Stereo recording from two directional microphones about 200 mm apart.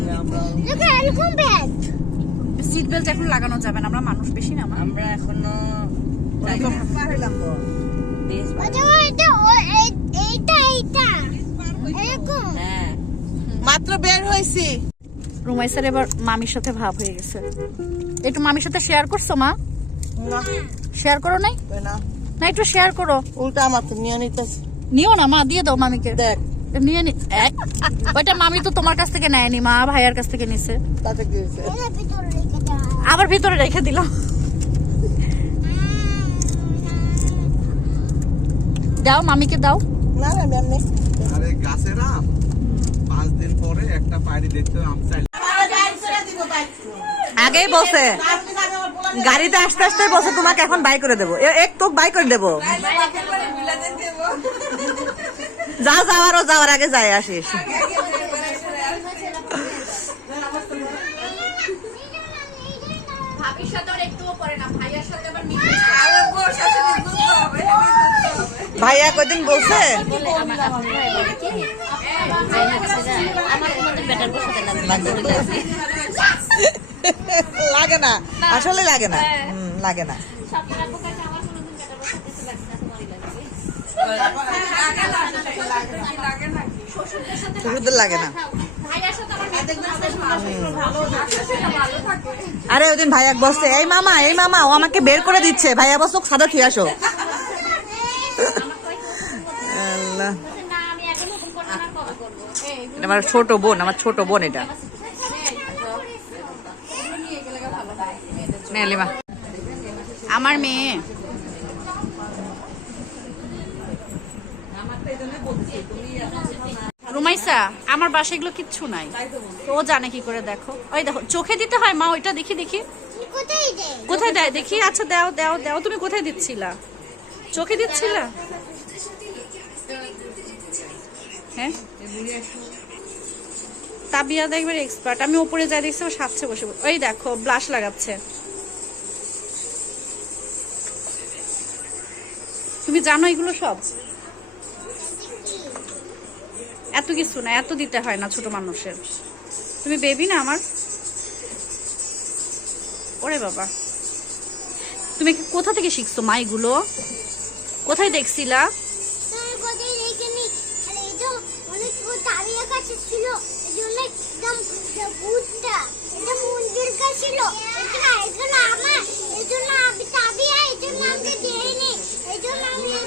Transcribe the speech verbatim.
Seat belt এখন লাগানো যাবে না, আমরা মানুষ বেশি না, আমরা এখনো মাত্র বের হয়েছি। রুমাইসার এবার মামির সাথে ভাব হয়ে গেছে। একটু মামির সাথে শেয়ার করছো মা? না শেয়ার করো নাই না, একটু শেয়ার করো। উল্টা আমার তো নিয়ে নিতেছে। নিও না মা, দিয়ে দাও মামিকে। দেখ নিয়ে নি, ওইটা মামি তো তোমার কাছ থেকে নেয়নি মা, ভাইয়ার কাছ থেকে নিছে। আবার ভিতরে রেখে দিল। দাও মামিকে দাও। না না ম্যাম, আরে গাছে না পাঁচ দিন পরে একটা পায়রি দেখতে আম চাই। আগেই বসে গাড়িতে আসতে আসতে বসে তোমাকে এখন বাই করে দেবো, এক তো বাই করে দেবো। যা যাওয়ারও যাওয়ার আগে যাই আসিস। ভাবির সাথে আর একটুও পরে না, ভাইয়ার সাথে আবার মিলে ভাইয়া কয়দিন বলছে লাগে না, আসলে লাগে না, লাগে না। লাগে না। আরে ওই দিন ভাইয়া বসছে, এই মামা এই মামা ও আমাকে বের করে দিচ্ছে, ভাইয়া বসো সাদা থুয়ে আসো। আমার ছোট বোন, আমার ছোট বোন এটা। আমার মেয়ে রুমাইসা, আমার বাসায় এগুলো কিচ্ছু নাই, ও জানে কি করে। দেখো ওই দেখো চোখে দিতে হয় মা, ওইটা দেখি দেখি কোথায় দেয় দেখি। আচ্ছা দাও দাও দাও, তুমি কোথায় দিচ্ছিলা? চোখে দিচ্ছিলা? হ্যাঁ তাবিয়া দেখবে এক্সপার্ট। আমি উপরে যাই দেখছি ও সাথে বসে, ওই দেখো ব্লাশ লাগাচ্ছে। তুমি জানো এগুলো সব? এত কিছু না, এত দিতে হয় না ছোট মানুষের। তুমি বেবি না আমার? ওরে বাবা, তুমি কোথা থেকে শিখছো মা এগুলো? কোথায় দেখছিলা?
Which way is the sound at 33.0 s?
10° right (ahead or behind).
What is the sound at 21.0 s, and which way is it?
Speech, 15° right (ahead or behind).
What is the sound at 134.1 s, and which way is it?
A woman's voice, centre (ahead or behind).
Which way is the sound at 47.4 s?
5° right (ahead or behind).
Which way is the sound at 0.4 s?
40° right (ahead or behind).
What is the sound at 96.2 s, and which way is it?
Speech, 25° right (ahead or behind).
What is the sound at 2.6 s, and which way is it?
Speech, 15° left (ahead or behind).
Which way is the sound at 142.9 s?
Centre (ahead or behind).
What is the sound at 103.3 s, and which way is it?
A woman's voice, 5° right (ahead or behind).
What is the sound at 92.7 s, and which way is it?
A woman's voice, 15° right (ahead or behind).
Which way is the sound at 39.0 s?
20° right (ahead or behind).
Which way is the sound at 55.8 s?
5° right (ahead or behind).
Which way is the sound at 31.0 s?
25° right (ahead or behind).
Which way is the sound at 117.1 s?
Centre (ahead or behind).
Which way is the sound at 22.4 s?
10° right (ahead or behind).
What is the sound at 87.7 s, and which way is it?
A woman's voice, 20° right (ahead or behind).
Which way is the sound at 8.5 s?
35° right (ahead or behind).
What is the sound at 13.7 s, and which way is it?
Speech, 20° right (ahead or behind).